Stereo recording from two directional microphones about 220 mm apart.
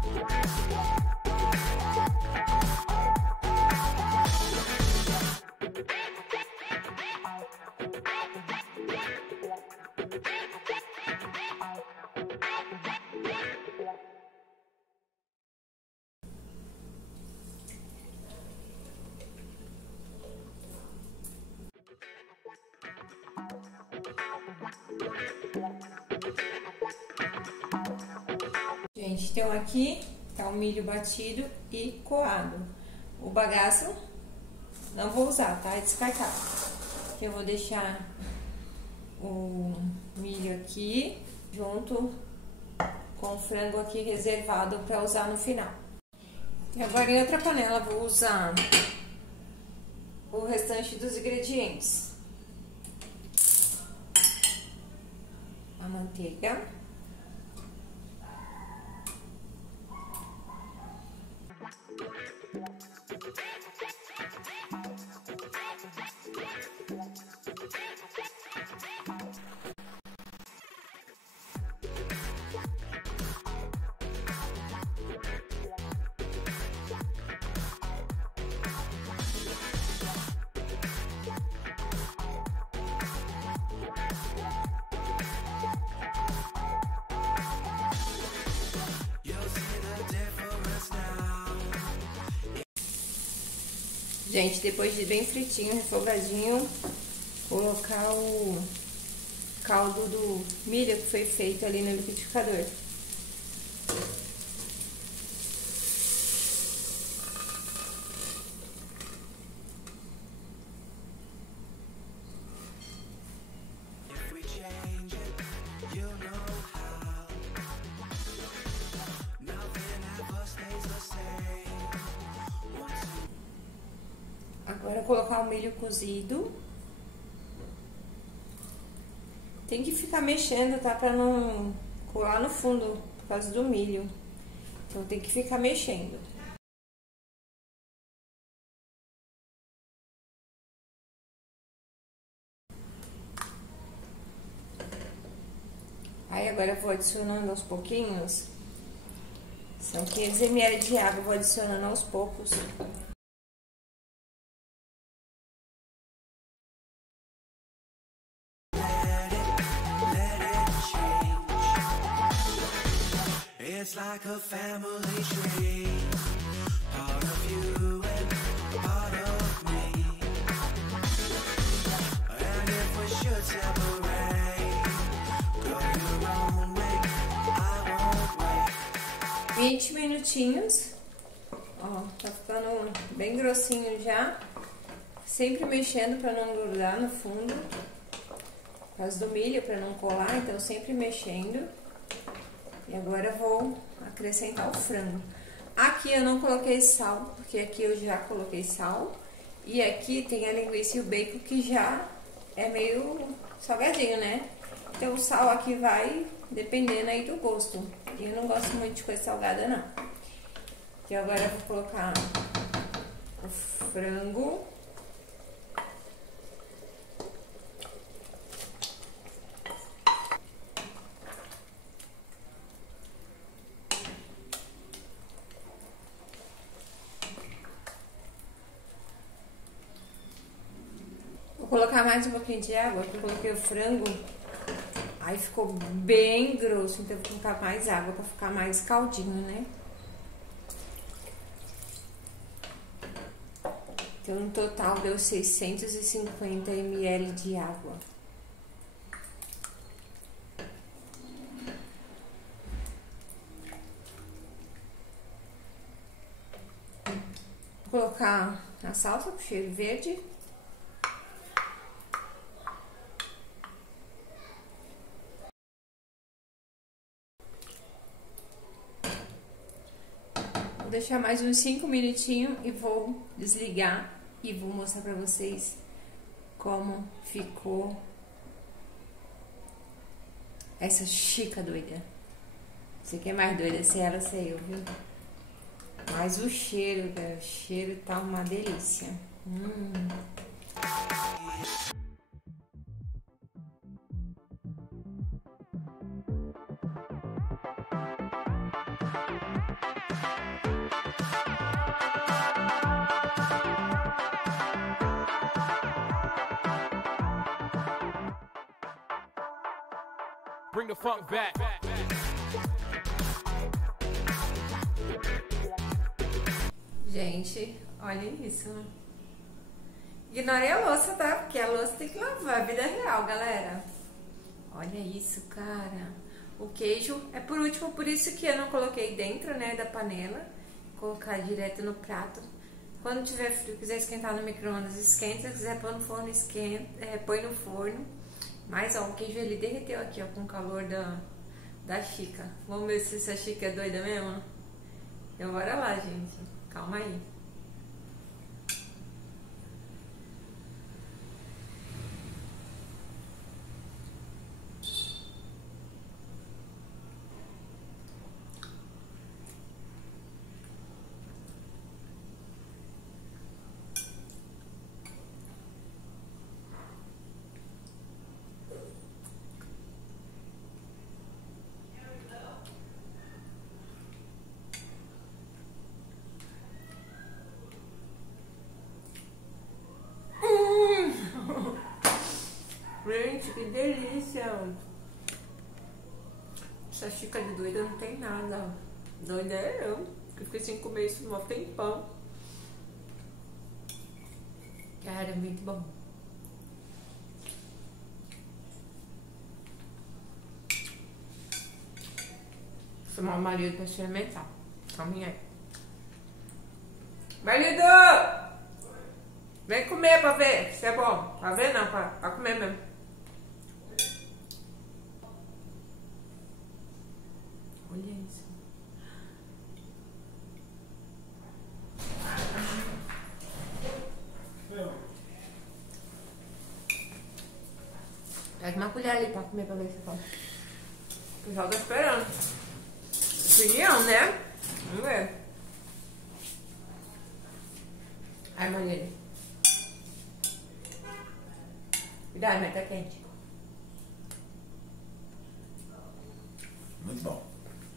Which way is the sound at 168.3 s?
Centre (ahead or behind).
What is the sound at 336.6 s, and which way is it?
A woman's voice, 5° right (ahead or behind).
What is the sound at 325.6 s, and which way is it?
A woman's voice, 5° right (ahead or behind).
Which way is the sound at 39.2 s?
30° left (ahead or behind).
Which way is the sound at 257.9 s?
40° left (ahead or behind).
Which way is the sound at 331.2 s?
5° right (ahead or behind).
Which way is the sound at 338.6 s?
5° right (ahead or behind).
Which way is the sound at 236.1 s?
40° left (ahead or behind).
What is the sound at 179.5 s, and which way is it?
Music, 40° left (ahead or behind).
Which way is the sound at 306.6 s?
Centre (ahead or behind).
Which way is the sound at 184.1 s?
35° left (ahead or behind).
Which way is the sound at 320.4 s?
Centre (ahead or behind).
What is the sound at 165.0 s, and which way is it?
Music, centre (ahead or behind).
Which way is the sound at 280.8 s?
35° left (ahead or behind).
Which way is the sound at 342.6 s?
5° right (ahead or behind).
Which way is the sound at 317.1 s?
Centre (ahead or behind).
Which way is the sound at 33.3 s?
30° left (ahead or behind).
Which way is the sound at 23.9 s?
Centre (ahead or behind).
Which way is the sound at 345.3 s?
5° right (ahead or behind).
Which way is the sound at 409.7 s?
5° right (ahead or behind).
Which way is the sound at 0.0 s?
Centre (ahead or behind).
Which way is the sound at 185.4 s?
40° left (ahead or behind).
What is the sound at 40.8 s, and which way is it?
A woman's voice, 30° left (ahead or behind).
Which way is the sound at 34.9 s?
30° left (ahead or behind).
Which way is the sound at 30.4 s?
30° left (ahead or behind).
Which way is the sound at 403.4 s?
5° right (ahead or behind).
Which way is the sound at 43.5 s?
30° left (ahead or behind).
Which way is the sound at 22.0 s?
Centre (ahead or behind).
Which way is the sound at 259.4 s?
35° left (ahead or behind).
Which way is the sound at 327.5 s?
5° right (ahead or behind).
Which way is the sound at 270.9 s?
35° left (ahead or behind).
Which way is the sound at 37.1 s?
25° left (ahead or behind).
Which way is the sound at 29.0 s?
30° left (ahead or behind).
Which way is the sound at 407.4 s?
15° right (ahead or behind).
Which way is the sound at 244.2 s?
30° left (ahead or behind).